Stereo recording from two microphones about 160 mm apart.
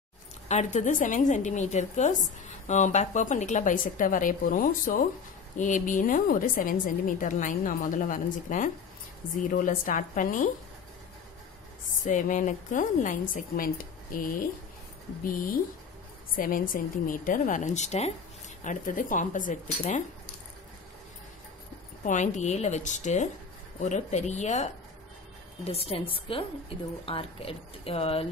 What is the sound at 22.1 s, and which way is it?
A woman's voice, 50° left (ahead or behind).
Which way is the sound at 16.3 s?
60° left (ahead or behind).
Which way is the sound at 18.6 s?
55° left (ahead or behind).